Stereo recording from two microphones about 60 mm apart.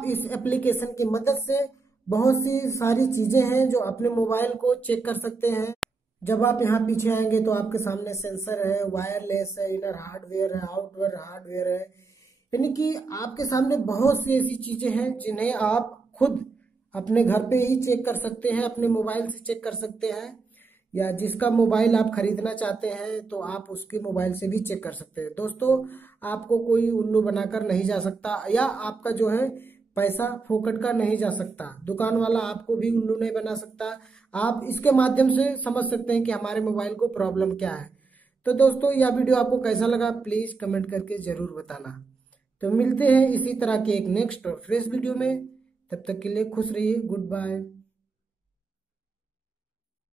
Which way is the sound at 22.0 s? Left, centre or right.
Left.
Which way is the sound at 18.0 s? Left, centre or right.
Left.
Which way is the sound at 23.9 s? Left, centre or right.
Left.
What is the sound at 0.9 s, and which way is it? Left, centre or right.
Speech, left.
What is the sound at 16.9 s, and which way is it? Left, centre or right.
Speech, left.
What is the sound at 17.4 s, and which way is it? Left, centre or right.
Speech, left.